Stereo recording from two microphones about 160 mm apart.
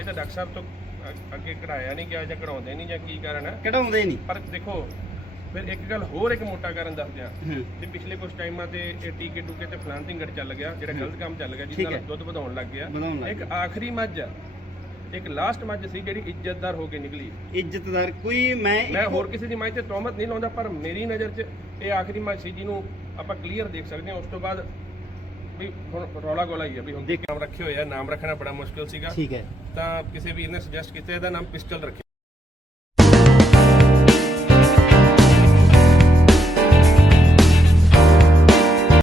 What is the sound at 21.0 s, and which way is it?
Speech, 20° right (ahead or behind).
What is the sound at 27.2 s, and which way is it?
Speech, 15° right (ahead or behind).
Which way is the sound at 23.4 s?
25° right (ahead or behind).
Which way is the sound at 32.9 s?
Centre (ahead or behind).